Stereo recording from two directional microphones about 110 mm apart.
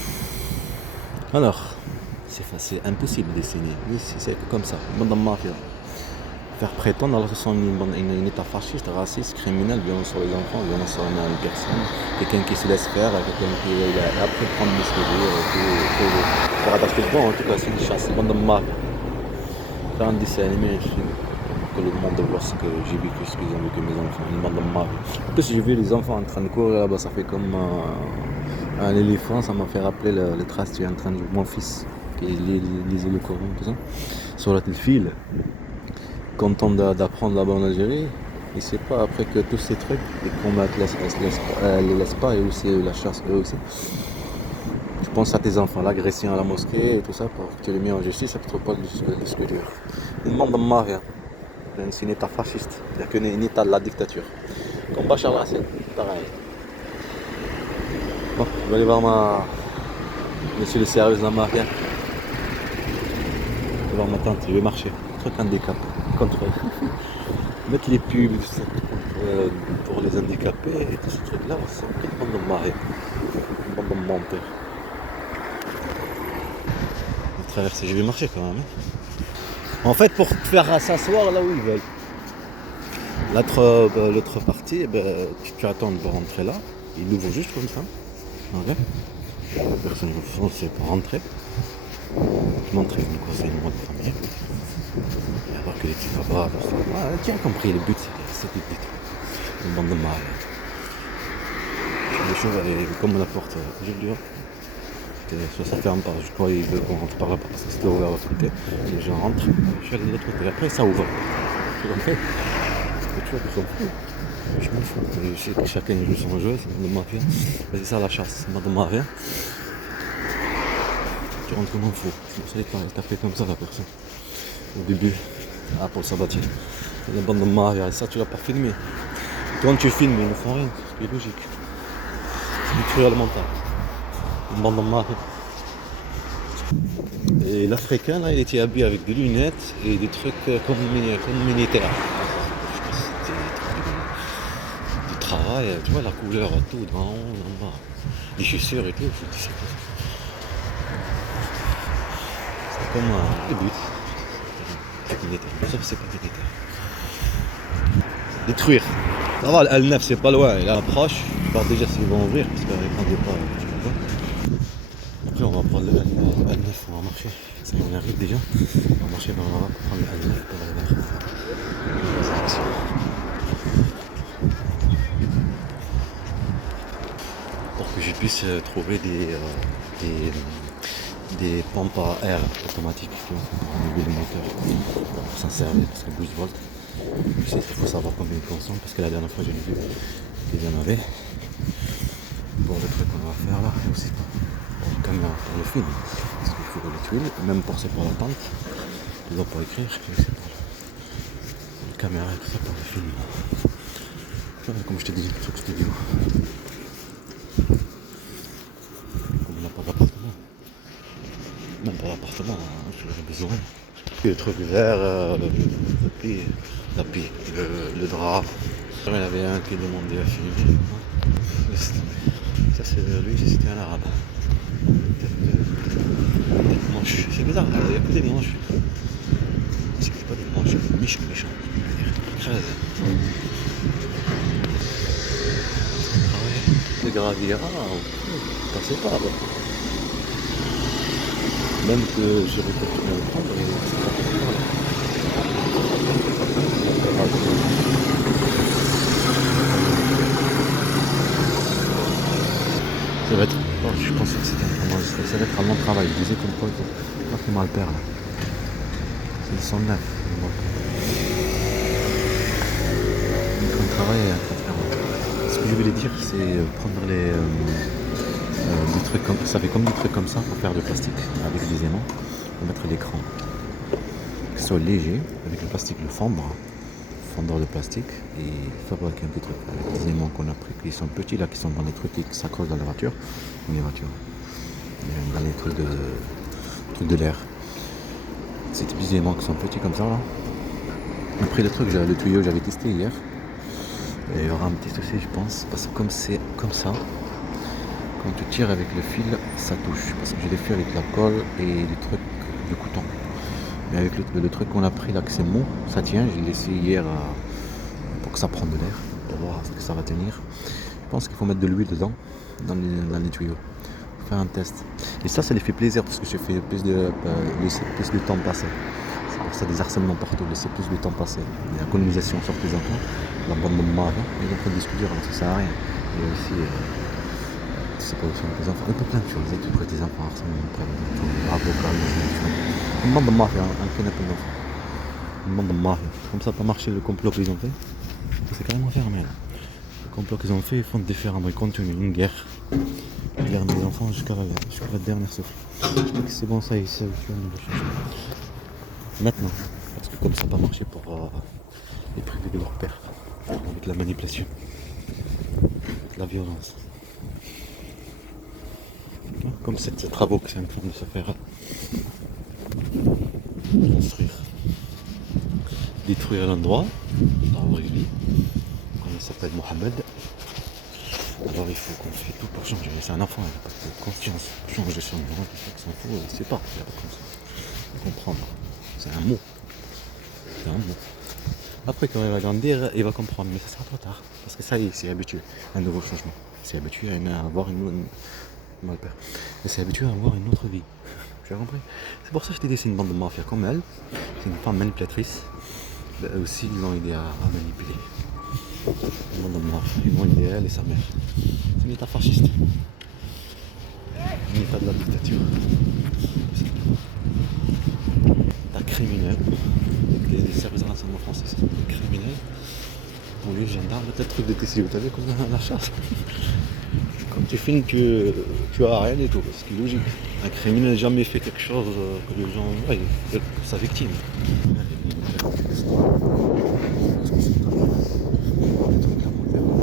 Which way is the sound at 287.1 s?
25° right (ahead or behind).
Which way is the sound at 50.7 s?
35° right (ahead or behind).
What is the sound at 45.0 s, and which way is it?
Speech, 35° right (ahead or behind).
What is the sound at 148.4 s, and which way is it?
Speech, 85° right.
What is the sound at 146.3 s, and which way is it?
Speech, 85° right.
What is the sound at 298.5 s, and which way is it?
Speech, 15° right (ahead or behind).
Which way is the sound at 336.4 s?
55° right (ahead or behind).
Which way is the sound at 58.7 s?
45° right (ahead or behind).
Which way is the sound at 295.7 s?
25° right (ahead or behind).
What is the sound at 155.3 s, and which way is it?
Speech, 60° right (ahead or behind).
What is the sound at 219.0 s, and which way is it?
Speech, 55° right (ahead or behind).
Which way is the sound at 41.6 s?
40° right (ahead or behind).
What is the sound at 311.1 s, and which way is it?
Speech, 30° right (ahead or behind).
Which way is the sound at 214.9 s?
40° right (ahead or behind).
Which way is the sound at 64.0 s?
80° right.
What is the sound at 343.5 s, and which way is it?
Speech, 55° right (ahead or behind).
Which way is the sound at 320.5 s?
45° right (ahead or behind).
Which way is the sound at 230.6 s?
65° right (ahead or behind).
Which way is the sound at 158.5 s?
55° right (ahead or behind).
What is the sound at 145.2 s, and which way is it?
Speech, 90° right.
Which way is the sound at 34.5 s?
40° right (ahead or behind).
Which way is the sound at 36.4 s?
40° right (ahead or behind).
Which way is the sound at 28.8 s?
40° right (ahead or behind).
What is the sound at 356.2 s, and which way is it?
Speech, 60° right (ahead or behind).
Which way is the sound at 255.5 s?
15° right (ahead or behind).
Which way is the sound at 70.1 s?
90° right.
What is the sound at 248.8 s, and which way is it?
Vehicle, 30° right (ahead or behind).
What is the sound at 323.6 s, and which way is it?
Speech, 25° right (ahead or behind).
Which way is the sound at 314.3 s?
30° right (ahead or behind).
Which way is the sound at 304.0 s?
20° right (ahead or behind).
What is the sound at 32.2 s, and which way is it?
Speech, 55° right (ahead or behind).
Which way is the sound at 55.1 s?
50° right (ahead or behind).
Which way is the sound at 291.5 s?
25° right (ahead or behind).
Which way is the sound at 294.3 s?
25° right (ahead or behind).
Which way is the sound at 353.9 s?
90° right.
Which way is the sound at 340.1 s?
55° right (ahead or behind).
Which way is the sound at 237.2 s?
45° right (ahead or behind).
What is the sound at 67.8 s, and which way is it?
Speech, 75° right (ahead or behind).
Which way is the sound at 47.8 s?
40° right (ahead or behind).